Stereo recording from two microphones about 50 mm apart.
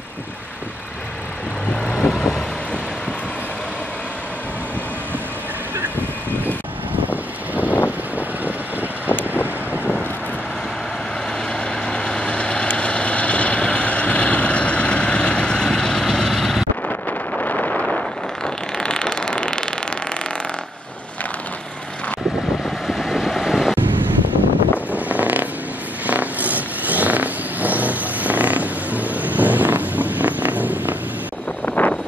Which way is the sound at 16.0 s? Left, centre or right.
Centre.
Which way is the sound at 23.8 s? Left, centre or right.
Right.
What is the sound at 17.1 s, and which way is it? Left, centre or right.
Vehicle, left.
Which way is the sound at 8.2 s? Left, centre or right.
Right.